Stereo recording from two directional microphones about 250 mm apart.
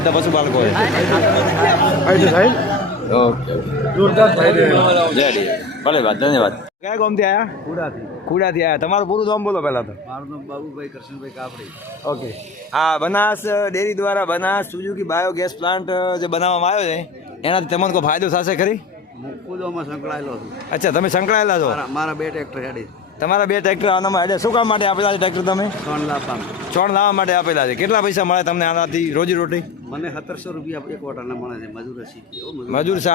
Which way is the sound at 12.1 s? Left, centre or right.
Centre.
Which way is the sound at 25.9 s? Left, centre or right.
Centre.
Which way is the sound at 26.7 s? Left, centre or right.
Left.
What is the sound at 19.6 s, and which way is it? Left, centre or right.
A man's voice, centre.